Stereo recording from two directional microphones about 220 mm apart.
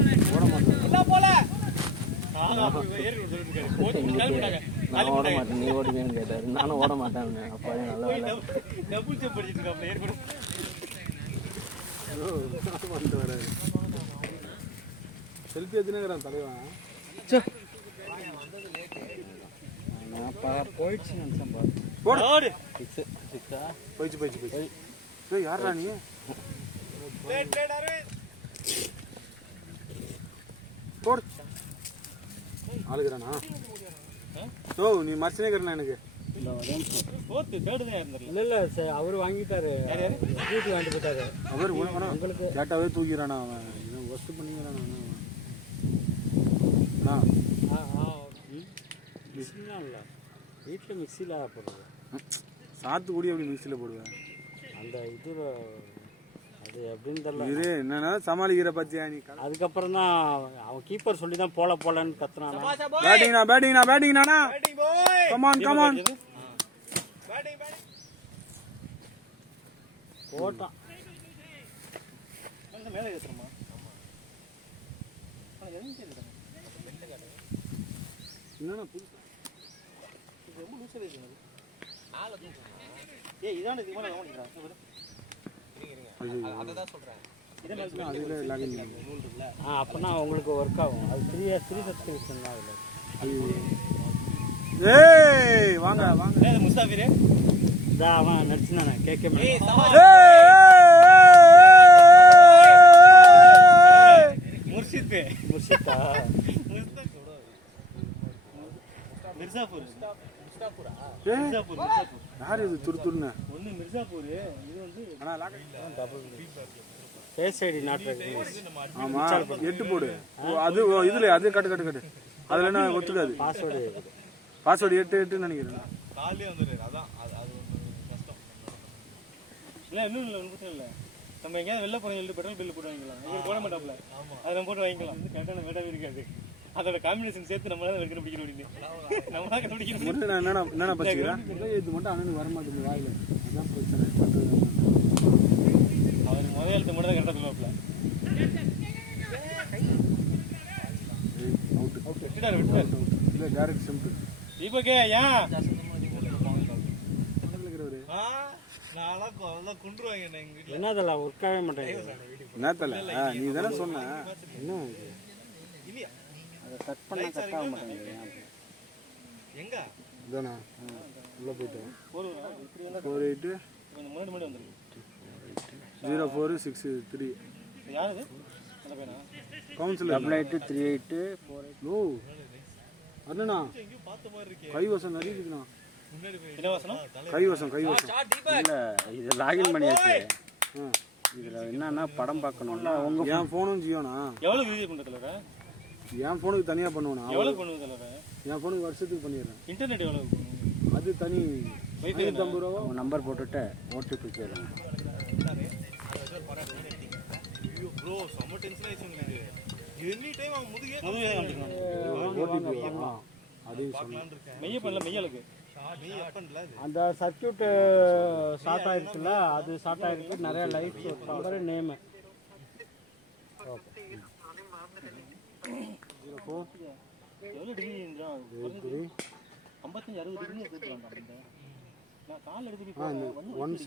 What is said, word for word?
நான் ஓட மாட்டேன், நீ ஓடுவேன்னு கேட்டாரு. நானும் ஓட மாட்டேன். அப்பா நல்லா வராரு. செல்ஃபி எடுத்துனேங்கிறான் தலைவன். நான் போயிடுச்சு நினைச்சேன். பாரு சிக்ஸ் சிக்ஸா போயிடுச்சு போயிடுச்சு போயிடுச்சு. யாரா நீ? போடு ஆளுகிறானா? ஓ நீ மர்ச்சனே கரணா எனக்கு இல்ல இல்ல சார் அவரு வாங்கிட்டாரு. தூக்கி வாங்கிட்டு போட்டாரு. அவர் உங்களுக்கு கேட்டாவே தூக்கிறானா? அவன் ஒஸ்ட் பண்ணிக்கிறானா? மிக்சிலாம் இல்லை வீட்டில் மிக்சியில் போடுறது. சாத்துக்குடி அப்படி மிக்சியில் போடுவேன். அந்த இது அது எப்படின்னு தெரியல. இது என்னன்னா சமாளிக்கிற பத்தியா நீ? அதுக்கப்புறம் தான் அவன் கீப்பர் சொல்லி தான் போல போலன்னு கத்துனானா. பேட்டிங்னா பேட்டிங்னா பேட்டிங்னா கமான் கமான் போட்டான். மேலே ஏத்துறமா? ஆமா எங்க தெரியல. என்னன்னா புதுசா இது ரொம்ப லூசா இருக்கு. ஆள தூக்கு. ஏய் இதானே இதுமான கவனிக்கறா. இருங்க அத தான் சொல்றேன். இதெல்லாம் அதுல லாகின் ரூல் இல்ல. ஆ அப்பனா உங்களுக்கு வர்க் ஆகும். அது த்ரீ த்ரீ சப்ஸ்கிரிப்ஷன் தான் இல்ல. ஏய் வாங்க வாங்க. ஏய் முஸ்தாஃபிரே டா அவன் நடிச்சானே கேக்கே. ஏய் முர்ஷித் முர்ஷிதா முஸ்தாஃபிரோ மிர்சாபூர் மிர்சாபூரா மிர்சாபூர் மிர்சாபூர் யார் இது? துரு துருன்னு ஒன்னு மிர்சாபூர். இது வந்து انا lock double face ID not recognise. ஆமா எட்டு போடு. அது இதுல அது கட் கட் கட் அதுல என்ன ஒத்துக்காது. பாஸ்வேர்ட் பாஸ்வேர்ட் எட்டு எட்டு நினைக்கிறேன். காலே வந்துரு. அதான் அது கஷ்டம். இல்ல இன்னும் இல்ல ஒண்ணும் இல்ல. நம்ம எங்க வெளிய போறீங்க பெட்ரோல் பில் போட்டு வாங்கிக்கலாம். இங்க போட மாட்டாப்ல. அத நம்ம போட்டு வாங்கிக்கலாம். கேட்டான வேடவே இருக்காது. அதோட காம்பினேஷன் சேர்த்து நம்மளால வெர்க் பிடிக்க முடியல. நம்மளா கண்டுபிடிக்க முடியல. நான் என்னடா என்னடா பச்சிரா? இது மட்டும் அண்ணனுக்கு வர மாட்டேங்குது வாயில. அதான் பிரச்சனை. அவர் முதல்ல மட்டும் தான் கரெக்ட்டா சொல்லுவாப்ல. Out out விட்டுடாரு விட்டுடாரு. இல்ல டைரக்ட் சிம்பிள். தீபகே யா ஆ நாளா கொல்ல குண்டுவாங்க எங்க வீட்ல. என்னதல வர்க்காவே மாட்டேங்குது. என்னதல நீ தான சொன்ன. என்ன இல்லையா? அத கட் பண்ணா கட் ஆக மாட்டேங்குது. எங்க இதனா உள்ள போய்ட்டு four eight கொஞ்சம் முன்னாடி முன்னாடி வந்துரு. zero four six three யார் இது? அந்த பேனா councillor double eight three eight four eight. No அண்ணா எங்க பார்த்த மாதிரி இருக்கே. கைவசம் நிறைய இருக்குனா. முன்னாடி போய் என்ன வசனம்? கைவசம் கைவசம் இல்ல இது லாகின் பண்ணியாச்சு. இதுல என்னன்னா படம் பார்க்கணும்னா உங்க என் போனும் ஜியோனா எவ்வளவு யூஸ் பண்றதுலடா? என் போனுக்கு தனியா பண்ணுவேனா? எவ்வளவு பண்ணுவதுலடா? என் போனுக்கு வருஷத்துக்கு பண்ணிறேன். இன்டர்நெட் எவ்வளவு பண்ணுவீங்க? அது தனி வைஃபை ஐம்பது ரூபாய். உங்க நம்பர் போட்டுட்டு ஓடிபி கேளுங்க. ஐயோ ப்ரோ சம டென்ஷன் ஆயிடுச்சு இது. எனி டைம் அவன் முதுகே ஓடிபி அது சொல்லலாம் இருக்கேன். மெய்ய பண்ணல மெய்யலுக்கு அந்த சர்க்யூட் ஸ்டார்ட் ஆயிருக்குல அது ஸ்டார்ட் ஆயிருக்கு. நிறைய lights number name okay zero four எவ்வளவு டிகிரி இந்தா ஐம்பத்தி அறுபது டிகிரி எடுத்துறாங்க. நான் கால் எடுத்து வந்து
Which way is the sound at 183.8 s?
35° right (ahead or behind).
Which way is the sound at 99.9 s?
15° right (ahead or behind).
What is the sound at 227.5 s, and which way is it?
Speech, 30° right (ahead or behind).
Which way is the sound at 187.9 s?
35° right (ahead or behind).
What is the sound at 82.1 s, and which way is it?
Speech, 30° right (ahead or behind).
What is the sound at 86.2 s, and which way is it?
Speech, 20° right (ahead or behind).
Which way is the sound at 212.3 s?
25° left (ahead or behind).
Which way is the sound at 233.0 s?
20° right (ahead or behind).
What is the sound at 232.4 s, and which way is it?
Speech, 30° right (ahead or behind).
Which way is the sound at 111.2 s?
15° right (ahead or behind).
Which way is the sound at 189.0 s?
35° right (ahead or behind).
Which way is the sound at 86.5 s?
30° right (ahead or behind).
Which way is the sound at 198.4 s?
15° right (ahead or behind).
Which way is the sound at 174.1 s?
30° right (ahead or behind).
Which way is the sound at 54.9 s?
30° left (ahead or behind).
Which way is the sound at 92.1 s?
25° left (ahead or behind).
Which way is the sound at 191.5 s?
Centre (ahead or behind).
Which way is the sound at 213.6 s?
30° right (ahead or behind).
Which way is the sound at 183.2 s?
20° right (ahead or behind).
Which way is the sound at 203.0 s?
Centre (ahead or behind).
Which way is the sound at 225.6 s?
30° right (ahead or behind).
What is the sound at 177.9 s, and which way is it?
Speech, 25° right (ahead or behind).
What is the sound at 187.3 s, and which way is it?
Speech, 15° right (ahead or behind).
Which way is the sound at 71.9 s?
40° right (ahead or behind).